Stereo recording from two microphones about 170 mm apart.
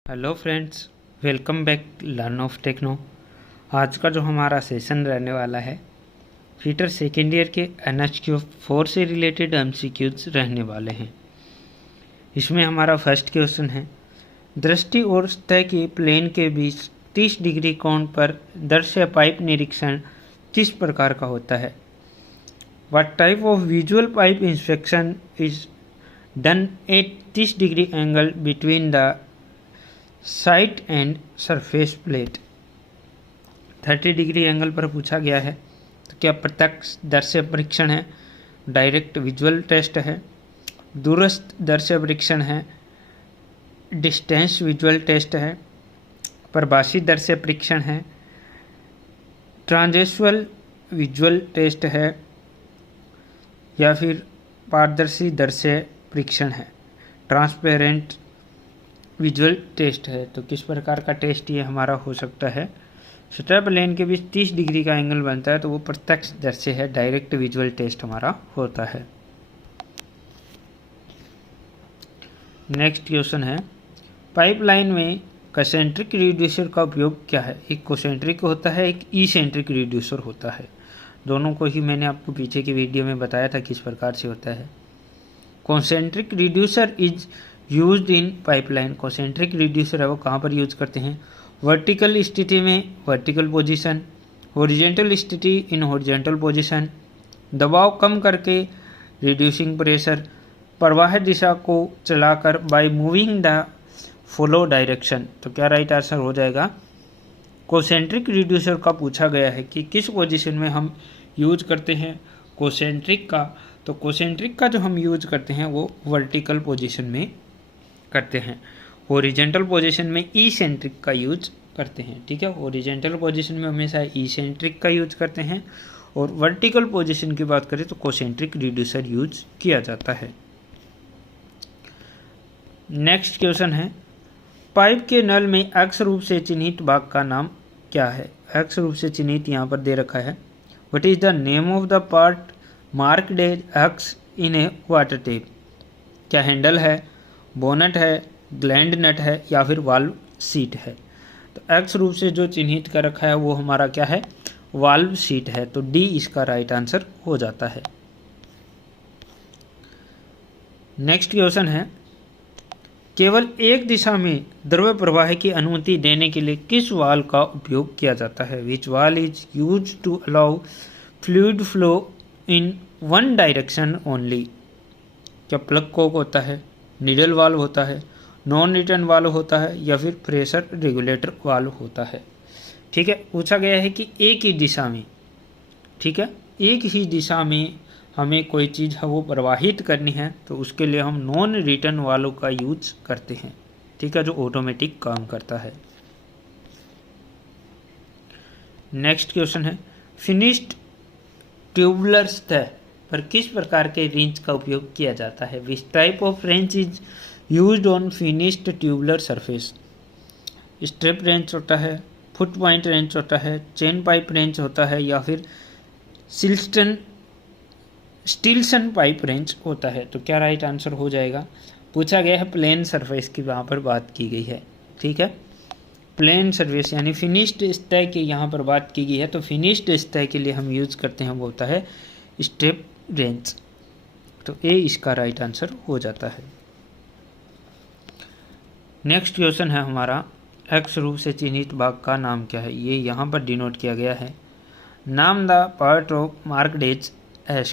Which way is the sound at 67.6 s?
15° left (ahead or behind).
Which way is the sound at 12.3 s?
10° left (ahead or behind).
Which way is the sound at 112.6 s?
35° left (ahead or behind).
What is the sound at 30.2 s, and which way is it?
A man's voice, 20° left (ahead or behind).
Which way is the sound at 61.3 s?
15° left (ahead or behind).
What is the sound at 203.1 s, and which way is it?
Speech, 15° left (ahead or behind).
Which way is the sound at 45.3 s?
20° left (ahead or behind).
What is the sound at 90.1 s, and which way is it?
Speech, 15° left (ahead or behind).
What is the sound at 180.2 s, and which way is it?
Speech, 20° left (ahead or behind).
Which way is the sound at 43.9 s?
20° left (ahead or behind).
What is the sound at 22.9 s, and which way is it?
A man's voice, 20° left (ahead or behind).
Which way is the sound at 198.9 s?
10° left (ahead or behind).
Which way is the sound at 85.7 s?
20° left (ahead or behind).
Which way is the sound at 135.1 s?
15° left (ahead or behind).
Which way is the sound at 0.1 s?
5° left (ahead or behind).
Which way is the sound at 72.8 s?
15° left (ahead or behind).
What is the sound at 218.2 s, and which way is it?
Speech, 20° left (ahead or behind).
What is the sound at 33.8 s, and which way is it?
A man's voice, 15° left (ahead or behind).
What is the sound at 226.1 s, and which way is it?
Speech, 15° left (ahead or behind).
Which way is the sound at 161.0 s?
20° left (ahead or behind).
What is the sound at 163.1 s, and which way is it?
Speech, 15° left (ahead or behind).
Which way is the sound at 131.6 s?
15° left (ahead or behind).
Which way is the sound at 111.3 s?
35° left (ahead or behind).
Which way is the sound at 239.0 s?
15° left (ahead or behind).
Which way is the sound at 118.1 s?
10° left (ahead or behind).